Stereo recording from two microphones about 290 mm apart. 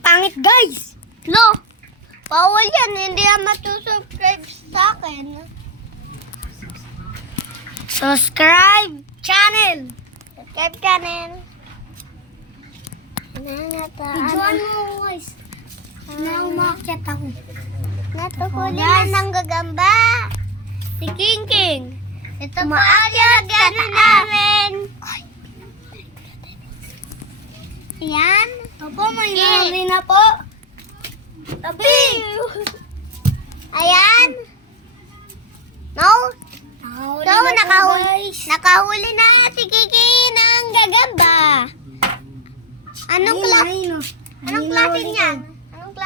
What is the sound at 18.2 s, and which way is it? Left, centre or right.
A child's voice, centre.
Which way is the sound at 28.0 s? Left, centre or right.
Centre.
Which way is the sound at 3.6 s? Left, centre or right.
Right.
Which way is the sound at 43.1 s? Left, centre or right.
Left.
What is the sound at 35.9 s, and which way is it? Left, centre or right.
A child's voice, centre.